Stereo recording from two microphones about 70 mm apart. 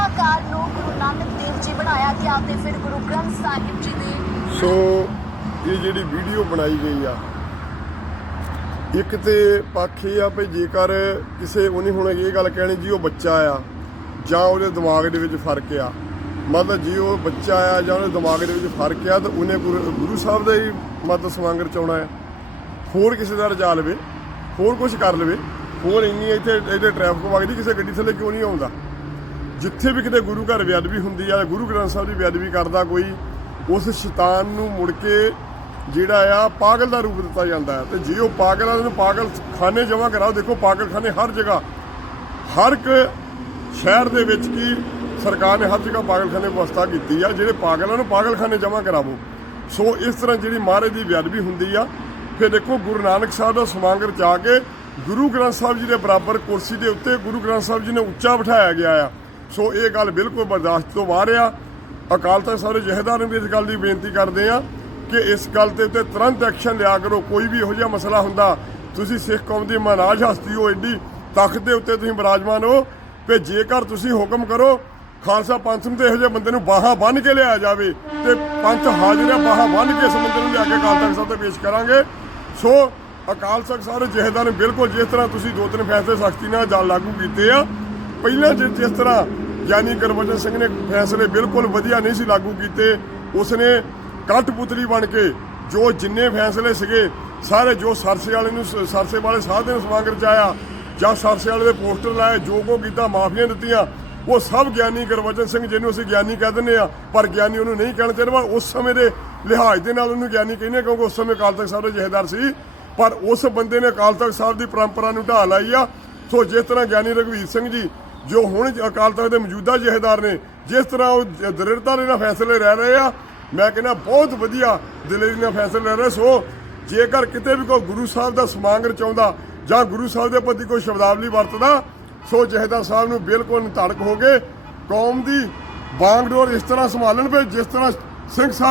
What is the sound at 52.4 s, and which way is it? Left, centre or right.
A man's voice, right.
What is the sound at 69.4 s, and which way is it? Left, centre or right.
Speech, right.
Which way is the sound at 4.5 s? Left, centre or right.
Right.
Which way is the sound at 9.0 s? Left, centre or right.
Right.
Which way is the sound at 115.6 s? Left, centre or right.
Right.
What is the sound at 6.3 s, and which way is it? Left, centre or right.
Speech, right.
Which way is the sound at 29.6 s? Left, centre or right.
Right.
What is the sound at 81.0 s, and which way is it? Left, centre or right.
Speech, right.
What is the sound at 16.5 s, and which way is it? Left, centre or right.
Speech, right.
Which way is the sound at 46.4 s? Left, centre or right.
Right.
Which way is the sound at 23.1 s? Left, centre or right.
Right.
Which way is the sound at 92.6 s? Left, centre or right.
Right.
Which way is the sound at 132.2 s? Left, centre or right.
Right.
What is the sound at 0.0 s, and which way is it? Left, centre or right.
Vehicle, right.